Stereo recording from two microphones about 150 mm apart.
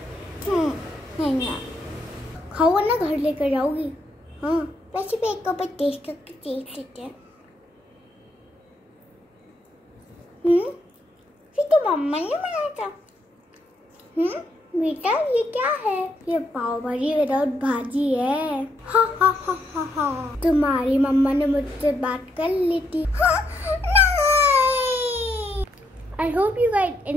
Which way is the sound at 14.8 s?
10° right (ahead or behind).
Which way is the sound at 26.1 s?
10° right (ahead or behind).